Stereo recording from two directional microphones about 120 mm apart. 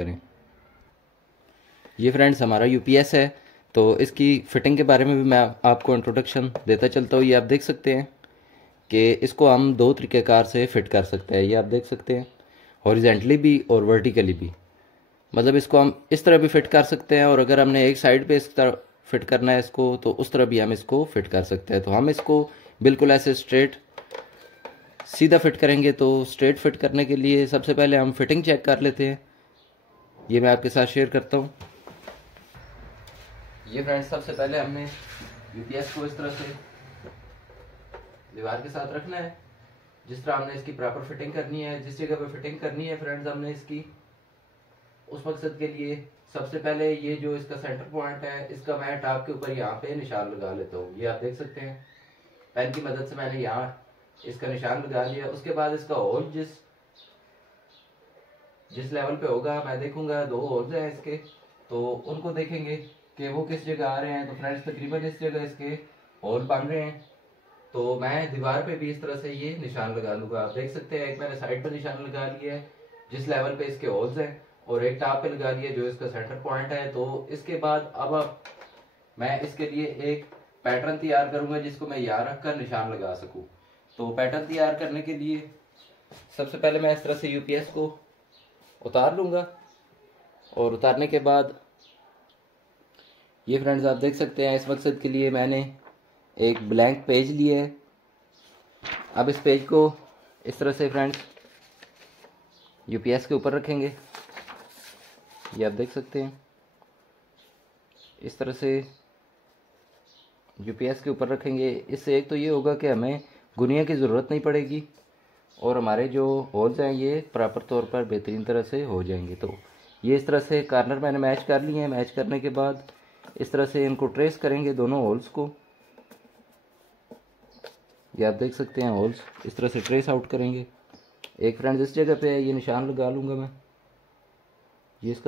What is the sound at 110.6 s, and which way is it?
Speech, 10° right (ahead or behind).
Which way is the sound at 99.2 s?
30° right (ahead or behind).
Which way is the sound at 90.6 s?
60° left (ahead or behind).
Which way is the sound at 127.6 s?
10° right (ahead or behind).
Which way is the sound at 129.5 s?
70° right (ahead or behind).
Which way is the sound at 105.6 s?
10° right (ahead or behind).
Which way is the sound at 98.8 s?
45° right (ahead or behind).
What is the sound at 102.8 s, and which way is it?
Speech, centre (ahead or behind).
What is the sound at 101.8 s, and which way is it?
Printer, 5° left (ahead or behind).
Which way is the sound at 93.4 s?
50° right (ahead or behind).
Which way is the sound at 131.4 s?
30° right (ahead or behind).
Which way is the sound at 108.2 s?
10° right (ahead or behind).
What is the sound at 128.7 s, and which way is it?
Speech, 45° right (ahead or behind).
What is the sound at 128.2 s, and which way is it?
Speech, 30° right (ahead or behind).